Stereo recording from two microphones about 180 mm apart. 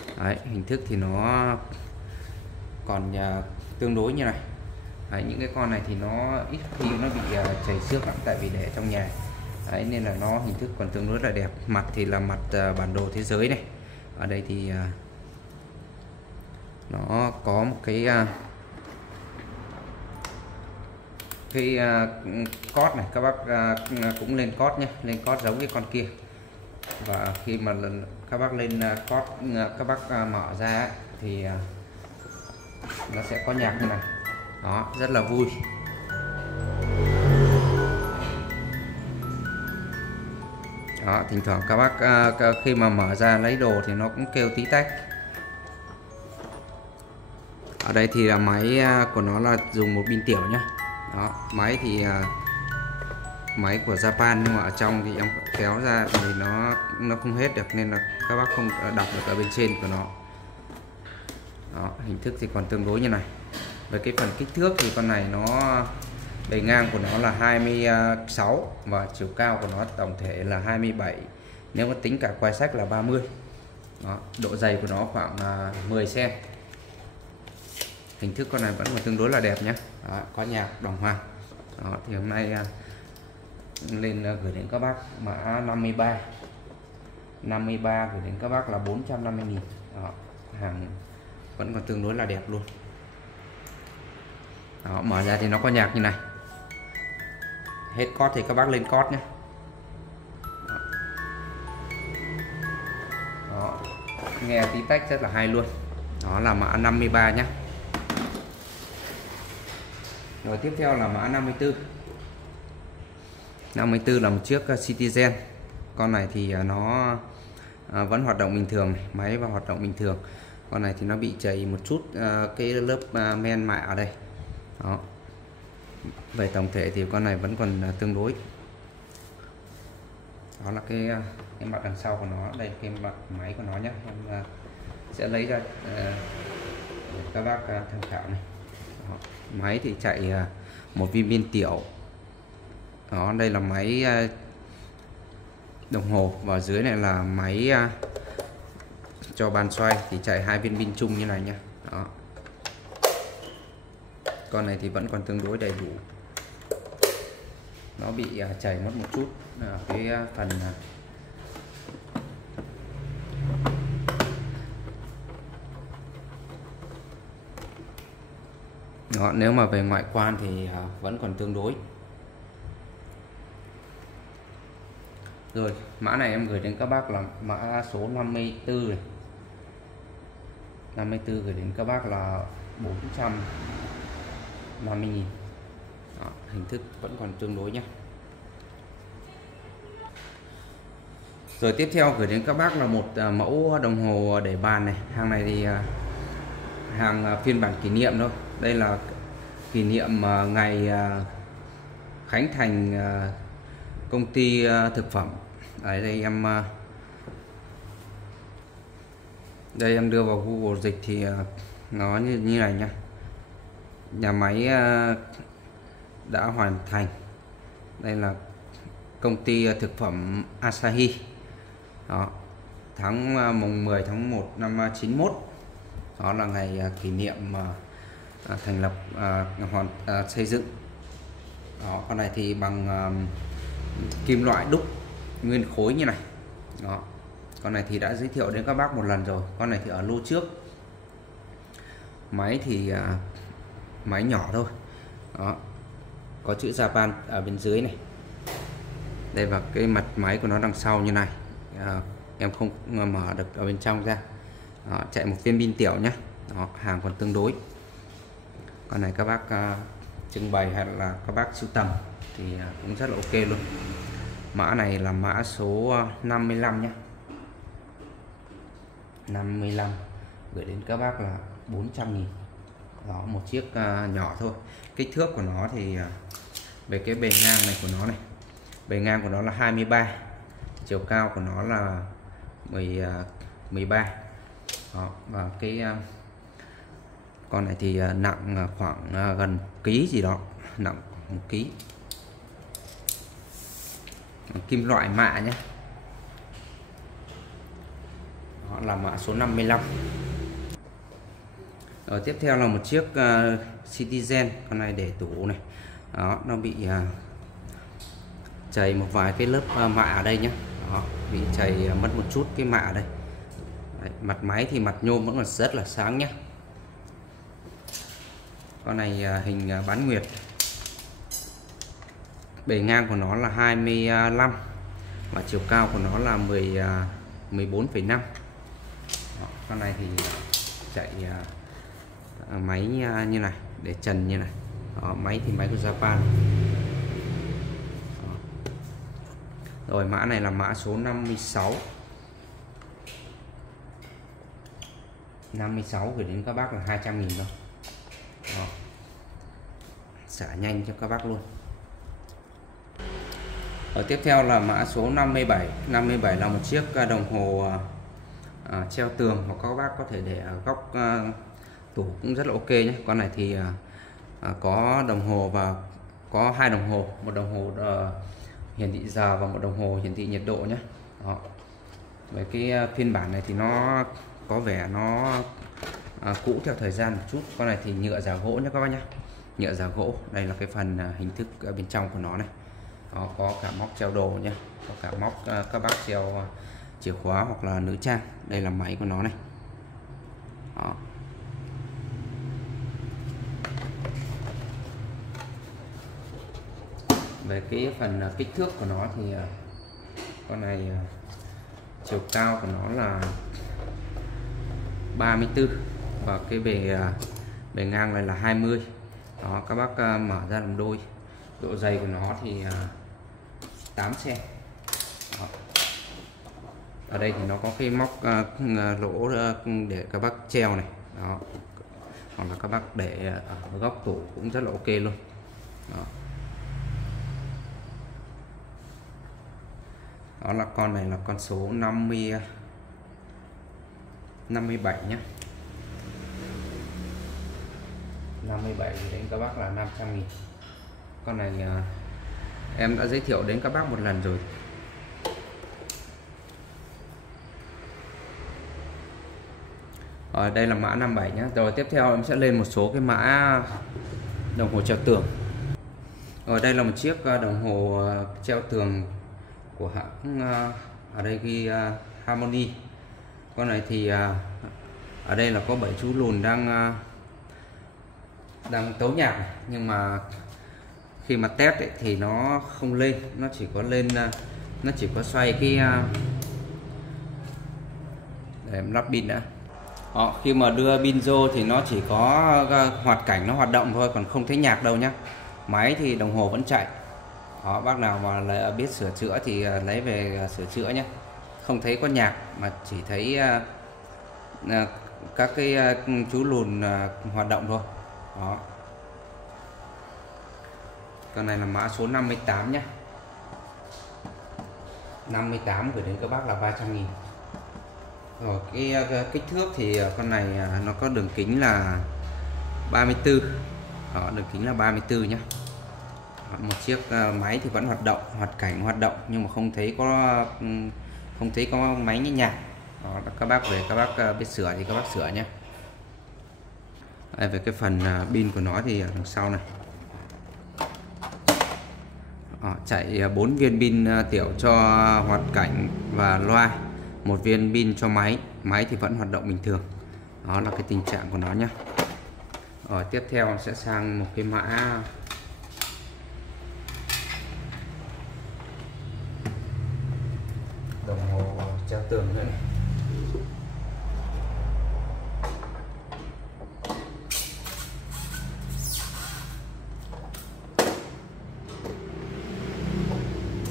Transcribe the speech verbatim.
Đấy, hình thức thì nó còn uh, tương đối như này. Đấy, những cái con này thì nó ít khi nó bị uh, chảy xước lắm, tại vì để trong nhà. Đấy, nên là nó hình thức còn tương đối là đẹp. Mặt thì là mặt uh, bản đồ thế giới này. Ở đây thì uh, nó có một cái uh, cái uh, cót này, các bác uh, cũng lên cót nhé, lên cót giống cái con kia. Và khi mà các bác lên uh, cót, uh, các bác uh, mở ra thì uh, nó sẽ có nhạc như này. Đó, rất là vui. Đó, thỉnh thoảng các bác uh, khi mà mở ra lấy đồ thì nó cũng kêu tí tách. Ở đây thì là máy của nó là dùng một pin tiểu nhá. Đó, máy thì uh, máy của Japan, nhưng mà ở trong thì em kéo ra thì nó nó không hết được, nên là các bác không đọc được ở bên trên của nó. Đó, hình thức thì còn tương đối như này. Với cái phần kích thước thì con này nó bề ngang của nó là hai mươi sáu và chiều cao của nó tổng thể là hai mươi bảy, nếu mà tính cả quai sách là ba mươi. Đó, độ dày của nó khoảng uh, mười xăng ti mét. Hình thức con này vẫn còn tương đối là đẹp nhé. Đó, có nhạc đàng hoàng. Đó, thì hôm nay uh, lên uh, gửi đến các bác mã năm mươi ba năm mươi ba gửi đến các bác là bốn trăm năm mươi nghìn. Đó, hàng vẫn còn tương đối là đẹp luôn. Đó, mở ra thì nó có nhạc như này. Hết cót thì các bác lên cót nhé. Đó. Đó, nghe tí tách rất là hay luôn. Đó là mã năm mươi ba nhé. Rồi tiếp theo là mã năm mươi tư. năm mươi tư là một chiếc Citizen. Con này thì nó vẫn hoạt động bình thường này, máy và hoạt động bình thường. Con này thì nó bị chảy một chút cái lớp men mạ ở đây. Đó. Về tổng thể thì con này vẫn còn tương đối. Đó là cái cái mặt đằng sau của nó, đây cái mặt máy của nó nhé. Em sẽ lấy ra để các bác tham khảo này. Đó. Máy thì chạy một viên pin tiểu. Đó, đây là máy đồng hồ, và dưới này là máy cho bàn xoay, thì chạy hai viên pin chung như này nha. Đó. Con này thì vẫn còn tương đối đầy đủ. Nó bị chảy mất một chút ở cái phần đó, nếu mà về ngoại quan thì vẫn còn tương đối. Rồi, mã này em gửi đến các bác là mã số năm mươi tư này. năm mươi tư gửi đến các bác là bốn trăm năm mươi nghìn. Đó, hình thức vẫn còn tương đối nhé. Rồi tiếp theo gửi đến các bác là một uh, mẫu đồng hồ để bàn này. Hàng này thì uh, hàng uh, phiên bản kỷ niệm thôi. Đây là kỷ niệm uh, ngày uh, khánh thành uh, công ty uh, thực phẩm. Ở đây em uh, đây em đưa vào Google dịch thì uh, nó như, như này nha. Nhà máy uh, đã hoàn thành. Đây là công ty thực phẩm Asahi. Đó, tháng uh, mùng mười tháng một năm chín mốt. Đó là ngày uh, kỷ niệm uh, thành lập uh, hoàn uh, xây dựng. Đó, con này thì bằng uh, kim loại đúc nguyên khối như này. Đó, con này thì đã giới thiệu đến các bác một lần rồi. Con này thì ở lô trước. Máy thì uh, máy nhỏ thôi. Đó, có chữ Japan ở bên dưới này. Đây là cái mặt máy của nó đằng sau như này. À, em không mở được ở bên trong ra. Đó, chạy một viên pin tiểu nhé. Đó, hàng còn tương đối. Con này các bác uh, trưng bày hay là các bác sưu tầm thì uh, cũng rất là ok luôn. Mã này là mã số năm mươi lăm nhé. năm mươi lăm gửi đến các bác là bốn trăm nghìn. Đó, một chiếc uh, nhỏ thôi. Kích thước của nó thì uh, về cái bề ngang này của nó này, bề ngang của nó là hai mươi ba, chiều cao của nó là mười, uh, mười ba. Đó, và cái uh, Con này thì nặng khoảng gần ký gì đó, nặng một ký. Kim loại mạ nhé, họ là mã số năm mươi lăm. Ở tiếp theo là một chiếc uh, Citizen, con này để tủ này. Đó, nó bị uh, chảy một vài cái lớp uh, mạ ở đây nhé. Đó, bị chảy uh, mất một chút cái mạ ở đây. Đấy, mặt máy thì mặt nhôm vẫn còn rất là sáng nhé. Con này uh, hình uh, bán nguyệt. Bề ngang của nó là hai mươi lăm và chiều cao của nó là mười, mười bốn phẩy năm. Con này thì chạy uh, máy như này, để trần như này. Đó, máy thì máy của Japan. Đó. Rồi mã này là mã số năm mươi sáu. năm mươi sáu gửi đến các bác là hai trăm nghìn thôi. Đó. Xả nhanh cho các bác luôn. Ở tiếp theo là mã số năm mươi bảy. năm mươi bảy là một chiếc đồng hồ uh, treo tường, hoặc các bác có thể để ở góc uh, tủ cũng rất là ok nhé. Con này thì uh, uh, có đồng hồ và có hai đồng hồ, một đồng hồ uh, hiển thị giờ và một đồng hồ hiển thị nhiệt độ nhé. Đó. Với cái uh, phiên bản này thì nó có vẻ nó uh, cũ theo thời gian một chút. Con này thì nhựa giả gỗ nhé các bác nhé, nhựa giả gỗ. Đây là cái phần uh, hình thức ở bên trong của nó này. Đó, có cả móc treo đồ nhé, có cả móc uh, các bác treo uh, chìa khóa hoặc là nữ trang. Đây là máy của nó này. Đó. Về cái phần uh, kích thước của nó thì uh, con này uh, chiều cao của nó là ba mươi tư và cái bề uh, bề ngang này là hai mươi. Đó, các bác uh, mở ra làm đôi. Độ dày của nó thì uh, tám xăng ti mét. Ở đây thì nó có cái móc uh, lỗ uh, để các bác treo này. Đó. Hoặc là các bác để ở góc tủ cũng rất là ok luôn. Đó. Đó là con này là con số năm mươi, năm mươi bảy nhé. năm mươi bảy thì đến các bác là năm trăm nghìn. Con này uh, em đã giới thiệu đến các bác một lần rồi. Ở đây là mã năm mươi bảy nhé. Rồi tiếp theo em sẽ lên một số cái mã đồng hồ treo tường. Ở đây là một chiếc đồng hồ treo tường của hãng, ở đây ghi uh, Harmony. Con này thì uh, ở đây là có bảy chú lùn đang uh, đang tấu nhạc này. Nhưng mà khi mà test ấy, thì nó không lên, nó chỉ có lên, nó chỉ có xoay cái để em lắp pin đã. Đó, khi mà đưa pin vô thì nó chỉ có hoạt cảnh nó hoạt động thôi, còn không thấy nhạc đâu nhá. Máy thì đồng hồ vẫn chạy. Đó, bác nào mà biết sửa chữa thì lấy về sửa chữa nhé. Không thấy có nhạc mà chỉ thấy các cái chú lùn hoạt động thôi. Đó. Con này là mã số năm mươi tám nhé. năm mươi tám gửi đến các bác là ba trăm nghìn. Rồi cái, cái kích thước thì con này nó có đường kính là ba mươi tư. Đó, đường kính là ba mươi tư nhé. Một chiếc máy thì vẫn hoạt động, hoạt cảnh hoạt động nhưng mà không thấy có không thấy có máy như nhạc. Đó, các bác về các bác biết sửa thì các bác sửa nhé. Đây, về cái phần pin của nó thì đằng sau này. Đó, chạy bốn viên pin tiểu cho hoạt cảnh và loa, một viên pin cho máy. Máy thì vẫn hoạt động bình thường. Đó là cái tình trạng của nó nhé. Rồi tiếp theo sẽ sang một cái mã đồng hồ treo tường nữa này.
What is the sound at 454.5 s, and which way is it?
Speech, 45° left (ahead or behind).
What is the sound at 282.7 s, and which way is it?
Speech, 70° left (ahead or behind).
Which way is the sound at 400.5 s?
65° left (ahead or behind).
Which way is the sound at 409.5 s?
85° left.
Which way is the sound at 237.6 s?
70° left (ahead or behind).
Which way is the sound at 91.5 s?
60° left (ahead or behind).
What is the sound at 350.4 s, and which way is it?
Speech, 65° left (ahead or behind).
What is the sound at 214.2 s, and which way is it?
Speech, 75° left (ahead or behind).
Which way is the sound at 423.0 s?
80° left.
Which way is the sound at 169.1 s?
90° left.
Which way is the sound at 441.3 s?
65° left (ahead or behind).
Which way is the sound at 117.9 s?
70° left (ahead or behind).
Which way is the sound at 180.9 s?
65° left (ahead or behind).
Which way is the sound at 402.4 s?
90° left.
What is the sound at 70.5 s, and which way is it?
Speech, 75° left (ahead or behind).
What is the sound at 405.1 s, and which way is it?
A man's voice, 80° left.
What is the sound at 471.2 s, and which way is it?
Speech, 75° left (ahead or behind).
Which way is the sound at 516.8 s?
60° left (ahead or behind).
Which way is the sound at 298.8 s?
45° left (ahead or behind).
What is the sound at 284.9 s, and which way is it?
Speech, 85° left.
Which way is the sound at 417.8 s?
80° left.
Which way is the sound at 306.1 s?
70° left (ahead or behind).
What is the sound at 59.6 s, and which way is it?
Speech, 75° left (ahead or behind).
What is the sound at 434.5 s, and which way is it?
Speech, 80° left.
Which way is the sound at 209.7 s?
70° left (ahead or behind).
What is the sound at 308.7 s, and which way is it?
Speech, 65° left (ahead or behind).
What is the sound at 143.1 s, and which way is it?
Speech, 65° left (ahead or behind).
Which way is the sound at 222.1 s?
75° left (ahead or behind).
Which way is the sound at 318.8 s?
80° left.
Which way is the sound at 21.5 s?
75° left (ahead or behind).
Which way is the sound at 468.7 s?
60° left (ahead or behind).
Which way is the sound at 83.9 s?
80° left.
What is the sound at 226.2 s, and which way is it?
Speech, 60° left (ahead or behind).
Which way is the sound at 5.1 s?
85° left.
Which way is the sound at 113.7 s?
75° left (ahead or behind).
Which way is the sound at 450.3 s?
70° left (ahead or behind).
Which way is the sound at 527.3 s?
65° left (ahead or behind).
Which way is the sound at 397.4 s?
75° left (ahead or behind).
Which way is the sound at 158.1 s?
85° left.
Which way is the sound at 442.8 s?
90° left.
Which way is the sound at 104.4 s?
70° left (ahead or behind).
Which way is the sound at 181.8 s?
55° left (ahead or behind).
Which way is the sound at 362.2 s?
75° left (ahead or behind).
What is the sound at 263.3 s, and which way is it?
Speech, 75° left (ahead or behind).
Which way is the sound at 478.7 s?
60° left (ahead or behind).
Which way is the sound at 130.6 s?
70° left (ahead or behind).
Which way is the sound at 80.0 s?
45° left (ahead or behind).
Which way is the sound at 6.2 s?
65° left (ahead or behind).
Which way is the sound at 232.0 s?
50° left (ahead or behind).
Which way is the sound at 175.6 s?
90° left.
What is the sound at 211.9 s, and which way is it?
Speech, 75° left (ahead or behind).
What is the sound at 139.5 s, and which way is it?
A man's voice, 75° left (ahead or behind).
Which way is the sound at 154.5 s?
80° left.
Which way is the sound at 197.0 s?
65° left (ahead or behind).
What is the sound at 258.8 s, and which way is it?
Speech, 65° left (ahead or behind).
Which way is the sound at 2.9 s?
40° left (ahead or behind).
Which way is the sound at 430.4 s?
60° left (ahead or behind).